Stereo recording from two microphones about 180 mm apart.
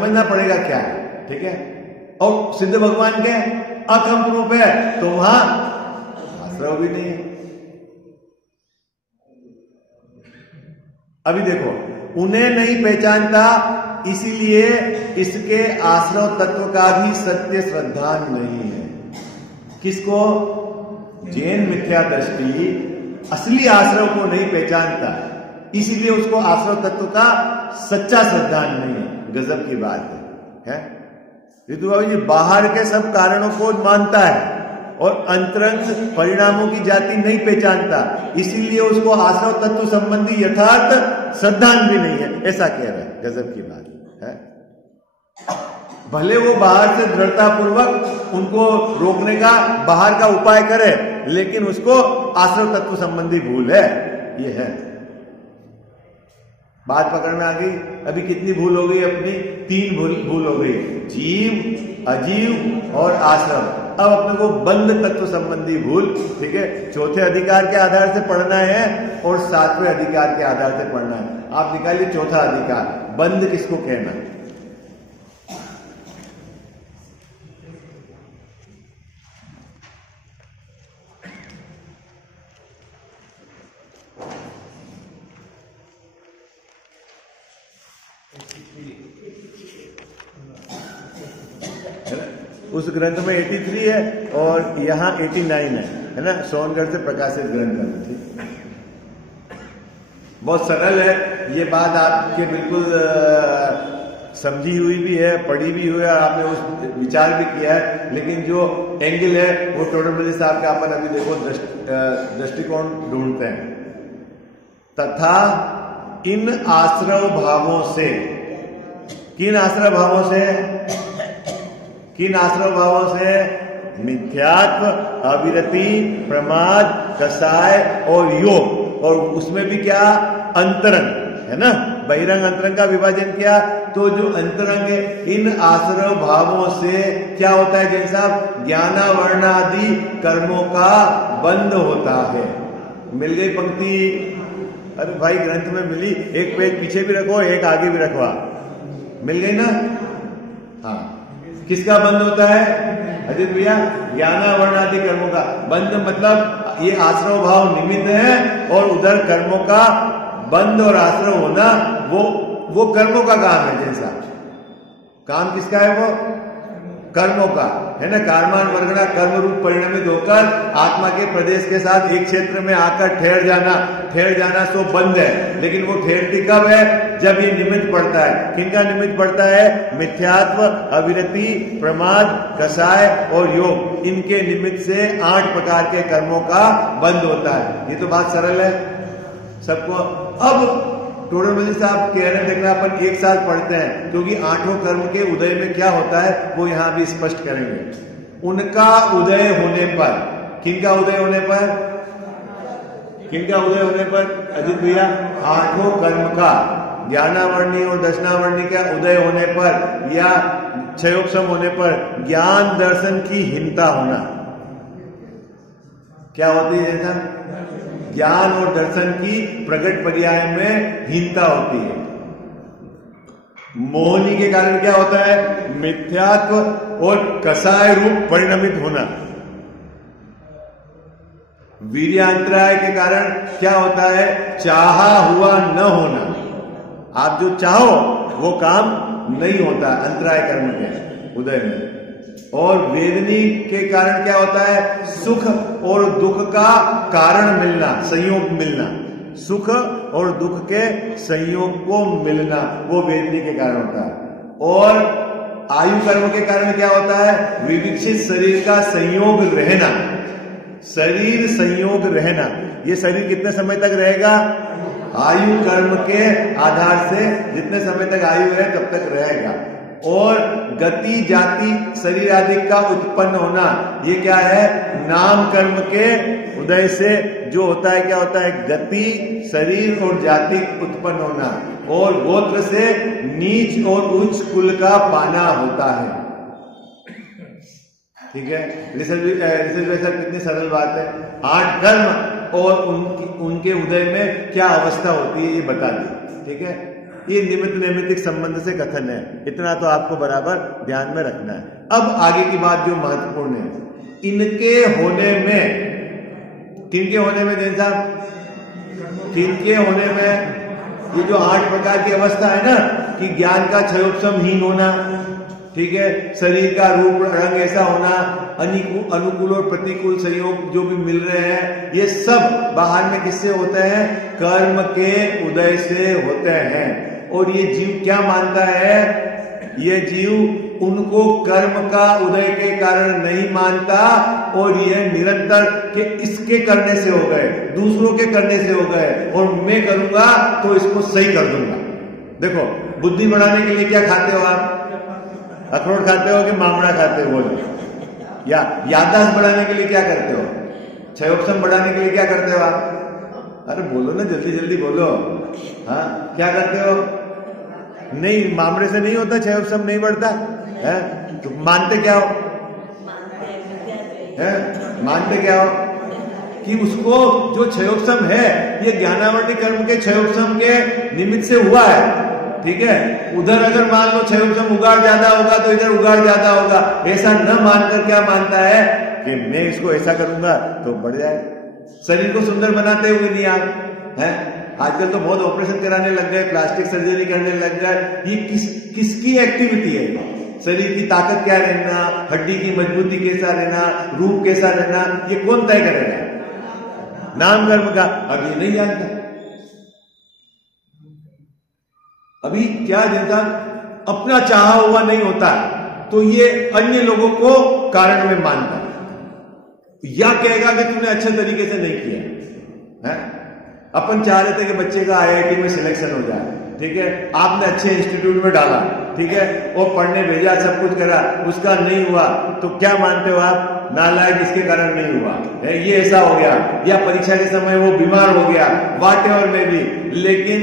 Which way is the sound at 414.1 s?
25° left (ahead or behind).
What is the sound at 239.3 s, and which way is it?
A man's voice, 30° left (ahead or behind).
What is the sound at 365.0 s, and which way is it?
A man's voice, 25° left (ahead or behind).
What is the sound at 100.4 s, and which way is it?
A man's voice, 25° left (ahead or behind).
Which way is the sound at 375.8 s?
25° left (ahead or behind).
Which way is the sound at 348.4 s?
25° left (ahead or behind).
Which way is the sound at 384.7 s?
25° left (ahead or behind).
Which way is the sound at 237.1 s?
25° left (ahead or behind).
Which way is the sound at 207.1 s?
25° left (ahead or behind).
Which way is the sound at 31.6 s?
25° left (ahead or behind).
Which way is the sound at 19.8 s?
30° left (ahead or behind).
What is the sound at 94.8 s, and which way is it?
A man's voice, 25° left (ahead or behind).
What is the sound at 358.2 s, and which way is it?
A man's voice, 25° left (ahead or behind).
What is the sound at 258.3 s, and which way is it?
A man's voice, 25° left (ahead or behind).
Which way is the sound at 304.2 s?
25° left (ahead or behind).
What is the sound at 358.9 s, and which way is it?
A man's voice, 25° left (ahead or behind).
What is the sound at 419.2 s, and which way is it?
A man's voice, 25° left (ahead or behind).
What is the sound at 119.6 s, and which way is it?
A man's voice, 25° left (ahead or behind).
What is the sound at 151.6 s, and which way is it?
A man's voice, 25° left (ahead or behind).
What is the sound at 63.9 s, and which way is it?
A man's voice, 25° left (ahead or behind).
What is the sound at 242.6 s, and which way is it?
A man's voice, 30° left (ahead or behind).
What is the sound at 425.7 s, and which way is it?
A man's voice, 30° left (ahead or behind).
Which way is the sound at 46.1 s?
25° left (ahead or behind).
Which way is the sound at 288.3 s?
25° left (ahead or behind).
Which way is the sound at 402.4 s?
30° left (ahead or behind).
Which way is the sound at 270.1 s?
30° left (ahead or behind).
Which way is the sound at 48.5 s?
25° left (ahead or behind).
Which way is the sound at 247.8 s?
30° left (ahead or behind).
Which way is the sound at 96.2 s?
25° left (ahead or behind).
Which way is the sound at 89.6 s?
45° left (ahead or behind).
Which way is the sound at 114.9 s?
25° left (ahead or behind).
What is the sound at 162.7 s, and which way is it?
A man's voice, 25° left (ahead or behind).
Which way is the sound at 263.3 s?
25° left (ahead or behind).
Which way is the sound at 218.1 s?
25° left (ahead or behind).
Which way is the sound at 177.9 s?
25° left (ahead or behind).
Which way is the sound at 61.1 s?
25° left (ahead or behind).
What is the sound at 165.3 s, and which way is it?
A man's voice, 25° left (ahead or behind).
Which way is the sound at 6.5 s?
25° left (ahead or behind).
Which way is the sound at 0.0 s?
25° left (ahead or behind).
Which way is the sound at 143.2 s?
25° left (ahead or behind).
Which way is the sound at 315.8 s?
25° left (ahead or behind).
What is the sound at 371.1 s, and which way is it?
A man's voice, 25° left (ahead or behind).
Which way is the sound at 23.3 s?
25° left (ahead or behind).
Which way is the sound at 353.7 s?
30° left (ahead or behind).